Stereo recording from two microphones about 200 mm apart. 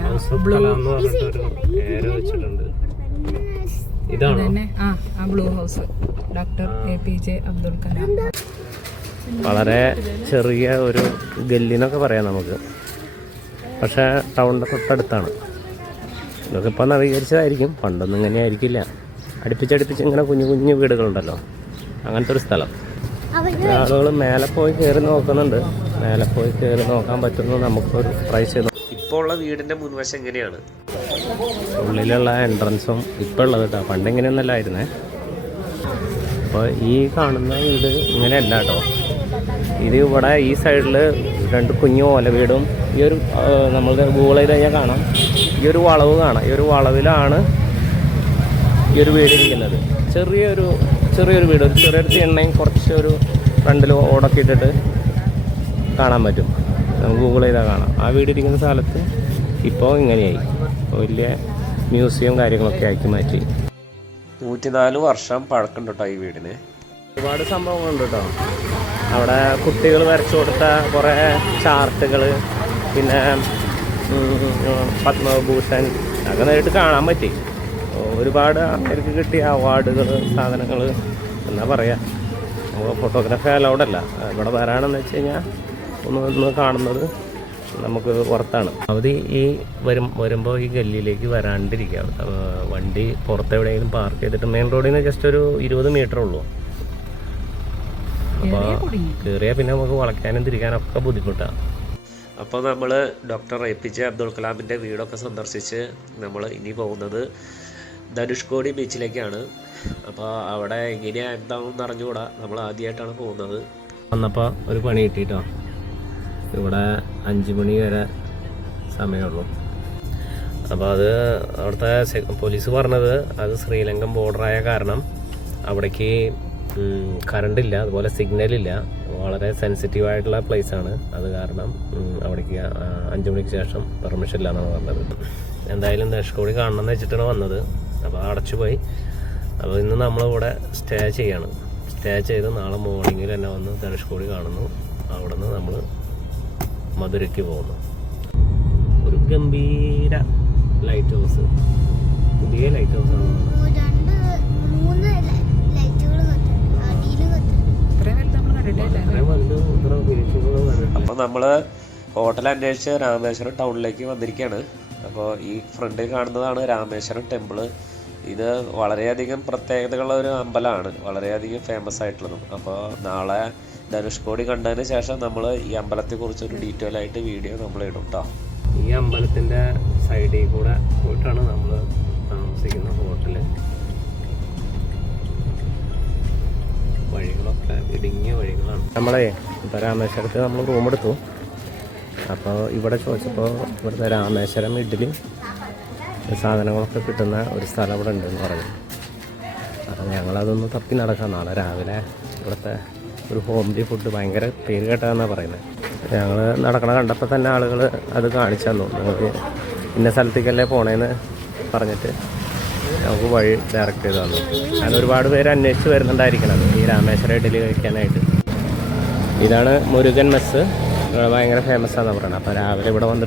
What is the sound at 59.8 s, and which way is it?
Speech, 30° left (ahead or behind).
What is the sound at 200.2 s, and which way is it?
Speech, 15° left (ahead or behind).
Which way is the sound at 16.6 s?
10° left (ahead or behind).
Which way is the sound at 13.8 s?
10° left (ahead or behind).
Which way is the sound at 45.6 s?
15° left (ahead or behind).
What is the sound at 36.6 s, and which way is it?
Speech, 10° left (ahead or behind).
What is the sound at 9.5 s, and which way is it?
Speech, 5° left (ahead or behind).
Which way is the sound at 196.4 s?
15° left (ahead or behind).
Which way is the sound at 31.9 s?
5° left (ahead or behind).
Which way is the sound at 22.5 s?
10° left (ahead or behind).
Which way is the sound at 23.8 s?
20° left (ahead or behind).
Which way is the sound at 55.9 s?
15° left (ahead or behind).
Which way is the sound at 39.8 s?
15° left (ahead or behind).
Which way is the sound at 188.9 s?
10° left (ahead or behind).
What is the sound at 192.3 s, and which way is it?
Speech, 10° left (ahead or behind).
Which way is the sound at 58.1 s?
30° left (ahead or behind).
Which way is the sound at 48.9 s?
20° left (ahead or behind).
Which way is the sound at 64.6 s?
Centre (ahead or behind).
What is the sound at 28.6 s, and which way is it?
Speech, centre (ahead or behind).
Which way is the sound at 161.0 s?
Centre (ahead or behind).